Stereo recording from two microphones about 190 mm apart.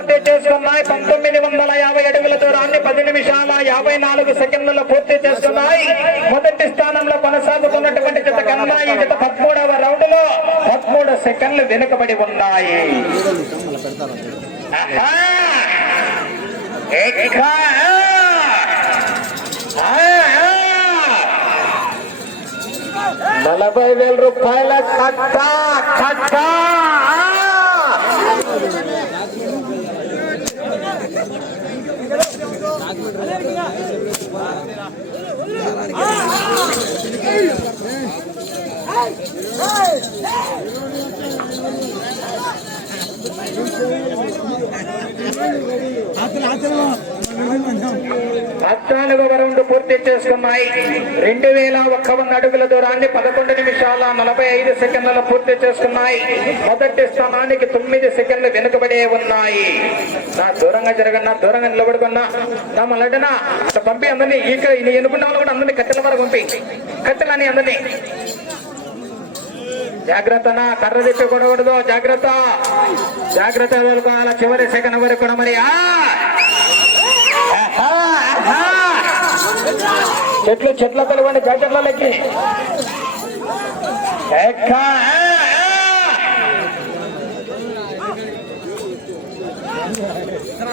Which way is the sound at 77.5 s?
35° right (ahead or behind).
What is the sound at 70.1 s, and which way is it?
A man's voice, 60° right (ahead or behind).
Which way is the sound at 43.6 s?
60° left (ahead or behind).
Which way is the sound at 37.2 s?
50° left (ahead or behind).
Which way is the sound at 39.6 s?
15° right (ahead or behind).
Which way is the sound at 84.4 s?
40° left (ahead or behind).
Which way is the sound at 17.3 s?
45° left (ahead or behind).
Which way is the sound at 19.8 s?
35° left (ahead or behind).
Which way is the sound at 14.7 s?
45° left (ahead or behind).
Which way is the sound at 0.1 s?
45° left (ahead or behind).